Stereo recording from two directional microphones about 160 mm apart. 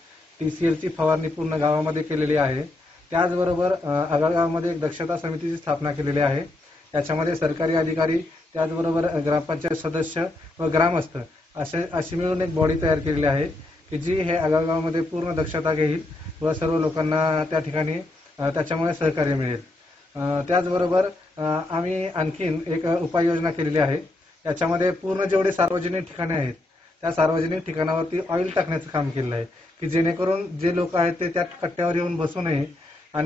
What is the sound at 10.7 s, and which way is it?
Speech, 30° right (ahead or behind).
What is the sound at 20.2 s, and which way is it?
A man's voice, 15° right (ahead or behind).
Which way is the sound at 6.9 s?
35° right (ahead or behind).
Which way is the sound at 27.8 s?
30° right (ahead or behind).